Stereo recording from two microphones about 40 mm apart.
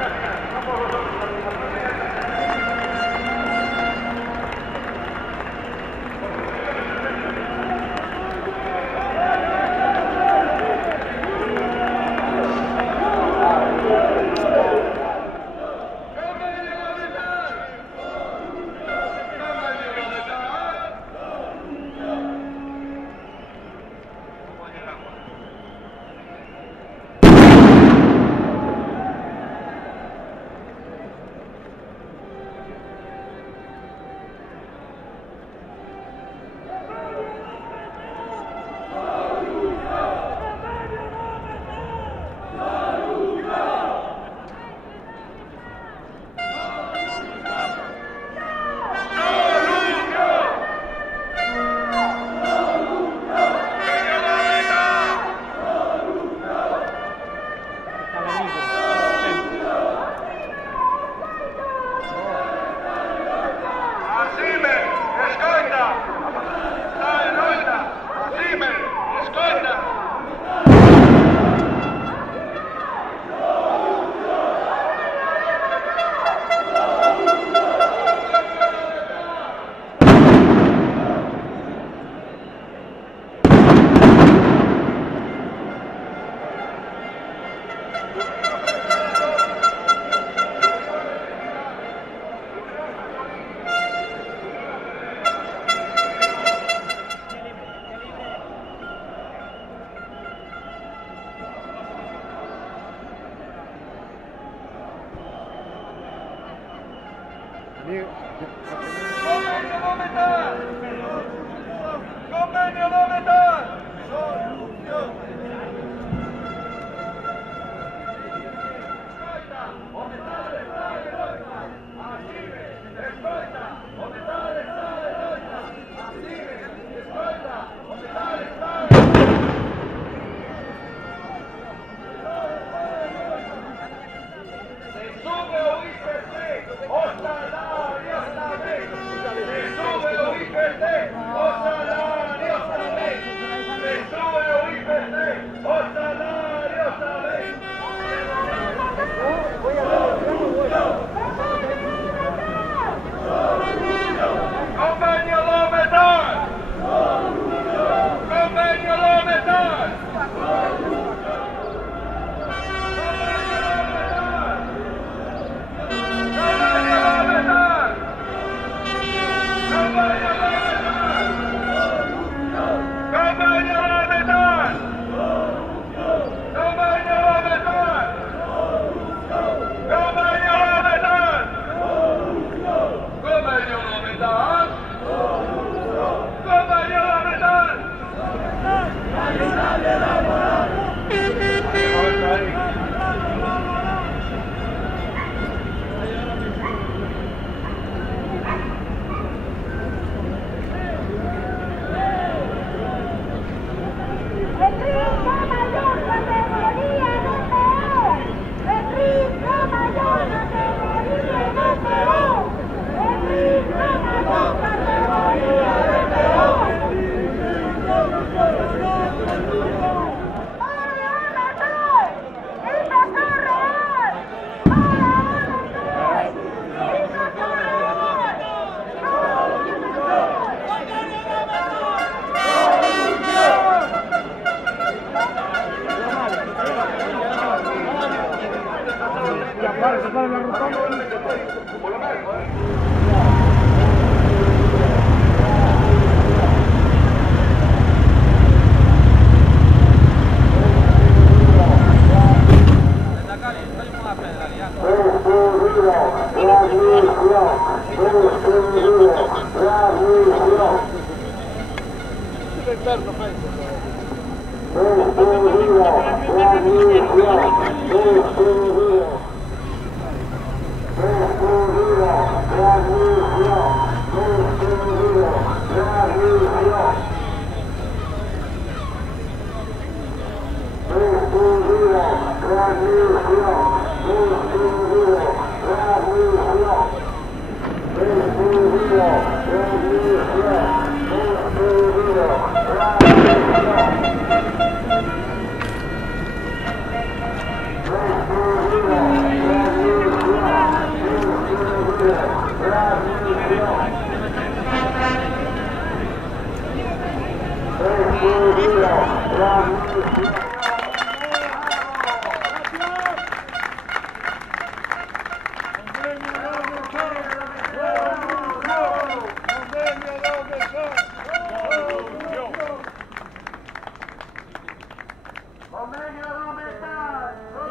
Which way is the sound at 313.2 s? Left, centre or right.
Centre.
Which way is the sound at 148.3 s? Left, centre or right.
Centre.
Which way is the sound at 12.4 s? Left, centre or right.
Centre.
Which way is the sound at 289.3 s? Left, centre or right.
Centre.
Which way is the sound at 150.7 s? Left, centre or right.
Centre.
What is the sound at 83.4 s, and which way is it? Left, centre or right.
Fireworks, centre.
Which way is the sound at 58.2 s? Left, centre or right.
Centre.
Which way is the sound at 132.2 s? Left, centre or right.
Left.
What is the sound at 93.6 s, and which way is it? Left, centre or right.
Vehicle, centre.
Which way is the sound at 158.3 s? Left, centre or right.
Left.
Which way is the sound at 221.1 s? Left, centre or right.
Centre.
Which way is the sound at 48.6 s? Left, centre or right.
Centre.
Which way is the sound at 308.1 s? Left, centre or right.
Centre.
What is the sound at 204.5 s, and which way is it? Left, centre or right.
Vehicle, centre.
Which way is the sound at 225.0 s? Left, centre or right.
Centre.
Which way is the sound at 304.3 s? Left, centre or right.
Centre.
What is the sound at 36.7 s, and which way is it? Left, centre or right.
Run, centre.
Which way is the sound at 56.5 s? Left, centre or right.
Centre.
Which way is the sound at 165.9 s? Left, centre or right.
Left.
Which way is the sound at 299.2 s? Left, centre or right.
Centre.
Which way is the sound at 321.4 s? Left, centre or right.
Centre.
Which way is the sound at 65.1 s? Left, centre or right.
Left.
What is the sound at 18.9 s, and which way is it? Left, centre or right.
Music, left.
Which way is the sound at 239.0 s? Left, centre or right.
Centre.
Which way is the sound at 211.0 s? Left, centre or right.
Left.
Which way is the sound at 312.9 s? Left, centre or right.
Centre.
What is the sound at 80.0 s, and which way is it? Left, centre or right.
Fireworks, centre.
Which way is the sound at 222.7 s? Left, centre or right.
Centre.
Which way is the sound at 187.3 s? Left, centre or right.
Left.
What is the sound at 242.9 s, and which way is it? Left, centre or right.
Vehicle, centre.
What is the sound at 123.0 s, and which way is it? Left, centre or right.
Crowd, left.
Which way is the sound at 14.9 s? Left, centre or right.
Left.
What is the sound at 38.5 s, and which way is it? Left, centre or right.
Battle cry, centre.